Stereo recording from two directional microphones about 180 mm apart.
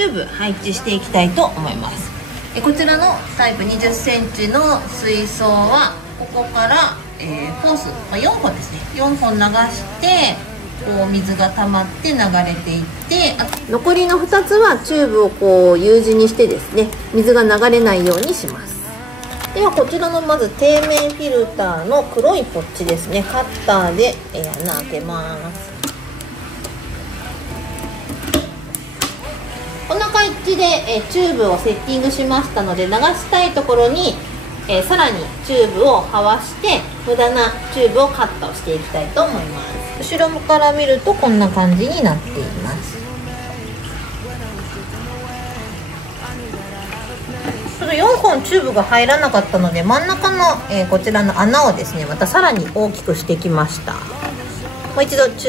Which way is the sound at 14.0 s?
Centre (ahead or behind).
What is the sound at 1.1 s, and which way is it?
A woman's voice, 35° right (ahead or behind).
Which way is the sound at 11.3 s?
55° right (ahead or behind).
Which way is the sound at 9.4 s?
60° right (ahead or behind).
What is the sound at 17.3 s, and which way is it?
Speech, centre (ahead or behind).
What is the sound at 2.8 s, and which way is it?
A woman's voice, 65° right (ahead or behind).